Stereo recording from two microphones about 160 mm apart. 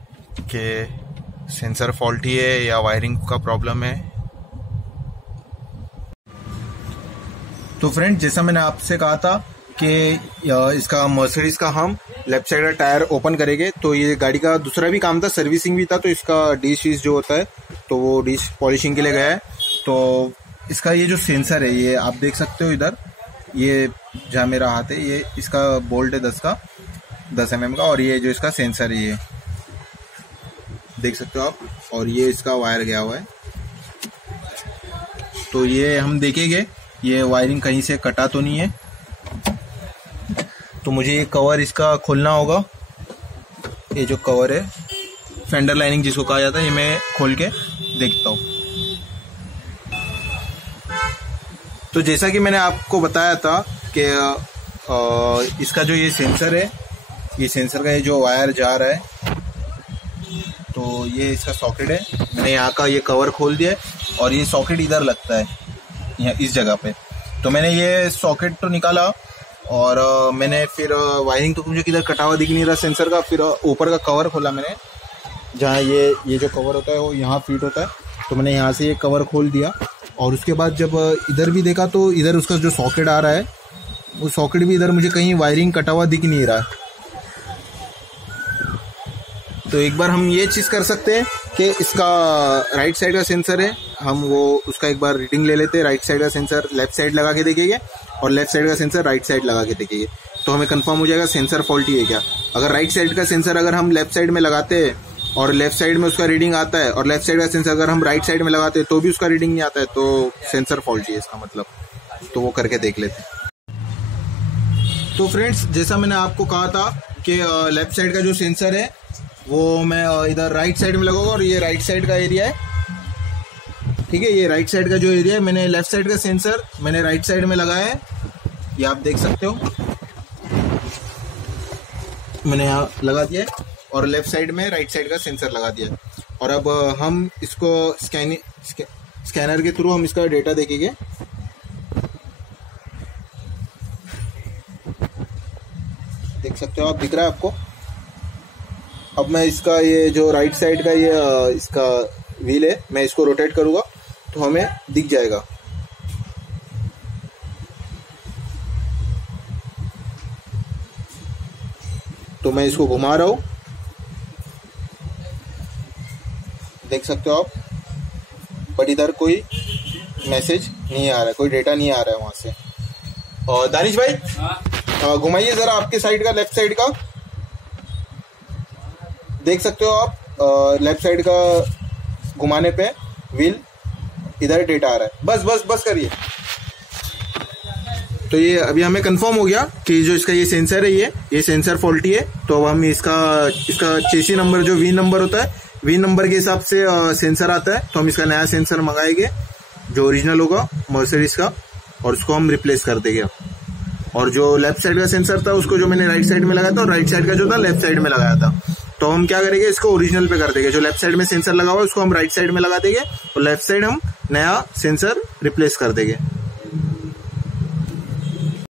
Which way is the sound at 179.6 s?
20° right (ahead or behind).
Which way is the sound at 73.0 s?
Centre (ahead or behind).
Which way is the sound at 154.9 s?
20° right (ahead or behind).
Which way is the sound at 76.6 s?
60° left (ahead or behind).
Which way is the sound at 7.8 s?
20° right (ahead or behind).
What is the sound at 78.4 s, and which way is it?
Speech, 25° left (ahead or behind).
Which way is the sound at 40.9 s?
15° left (ahead or behind).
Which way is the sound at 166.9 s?
20° right (ahead or behind).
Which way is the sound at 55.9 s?
20° right (ahead or behind).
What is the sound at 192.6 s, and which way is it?
A man's voice, 20° left (ahead or behind).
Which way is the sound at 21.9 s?
20° right (ahead or behind).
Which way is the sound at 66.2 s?
Centre (ahead or behind).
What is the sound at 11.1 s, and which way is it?
Speech, 20° right (ahead or behind).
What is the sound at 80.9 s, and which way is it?
Speech, centre (ahead or behind).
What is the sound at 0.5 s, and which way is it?
Speech, centre (ahead or behind).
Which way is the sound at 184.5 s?
15° right (ahead or behind).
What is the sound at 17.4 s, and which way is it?
Speech, 20° left (ahead or behind).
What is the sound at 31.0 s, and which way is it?
Speech, 20° left (ahead or behind).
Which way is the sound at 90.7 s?
15° left (ahead or behind).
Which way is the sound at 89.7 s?
Centre (ahead or behind).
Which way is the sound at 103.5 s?
Centre (ahead or behind).